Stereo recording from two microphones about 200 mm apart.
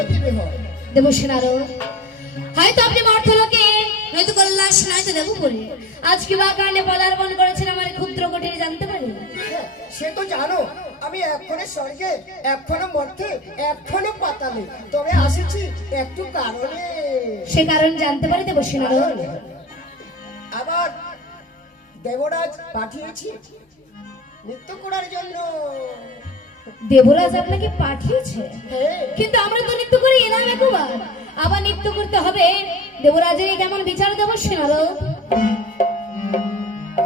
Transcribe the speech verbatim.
দেবশ্রী নারদ, হয়তো আপনি মর্তলোকে হয়তো কল্যাশ নাই তো দেবো বলে আজ কি বা কারণে পদার্পণ করেছেন আমার ক্ষুদ্র কুটিরে জানতে পারি? সে তো জানো আমি এক্ষণে স্বর্গে, এক্ষণে মর্তে, এক্ষণে পাতালে, তবে আসেছি একটু কারণে। সে কারণ জানতে পারি দেবশ্রী নারদ? আবার দেবরাজ পাঠিয়েছি নৃত্য করার জন্য। দেবরাজ আপনাকে পাঠিয়েছে? কিন্তু আমরা তো নৃত্য করে এলাম একবার, আবার নৃত্য করতে হবে। দেবরাজের কেমন বিচার দেবশ্রী নারদ?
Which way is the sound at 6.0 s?
45° left (ahead or behind).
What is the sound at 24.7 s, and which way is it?
Music, 40° left (ahead or behind).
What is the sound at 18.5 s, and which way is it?
Speech, 45° left (ahead or behind).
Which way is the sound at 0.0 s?
45° left (ahead or behind).